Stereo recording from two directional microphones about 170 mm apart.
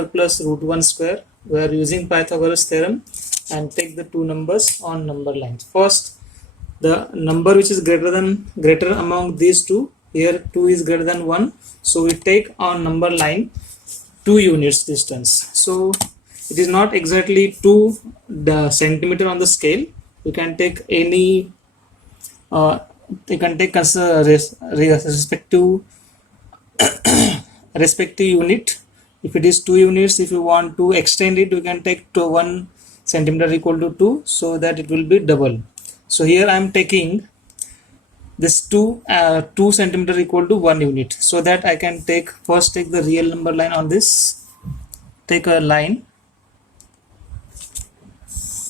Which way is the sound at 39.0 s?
40° left (ahead or behind).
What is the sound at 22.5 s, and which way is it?
Speech, 40° left (ahead or behind).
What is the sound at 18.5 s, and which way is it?
Speech, 35° left (ahead or behind).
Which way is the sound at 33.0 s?
40° left (ahead or behind).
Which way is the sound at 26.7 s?
40° left (ahead or behind).